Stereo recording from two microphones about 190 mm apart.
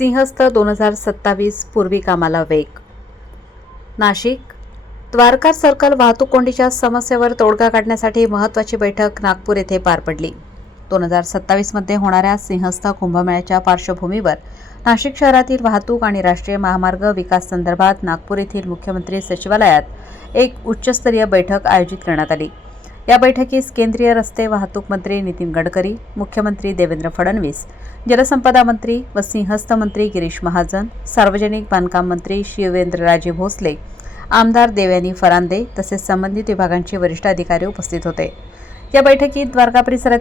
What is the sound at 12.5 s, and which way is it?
A woman's voice, 20° left (ahead or behind).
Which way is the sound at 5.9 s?
20° left (ahead or behind).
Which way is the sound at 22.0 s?
10° right (ahead or behind).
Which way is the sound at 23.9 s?
10° right (ahead or behind).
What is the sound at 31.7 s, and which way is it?
A woman's voice, 5° right (ahead or behind).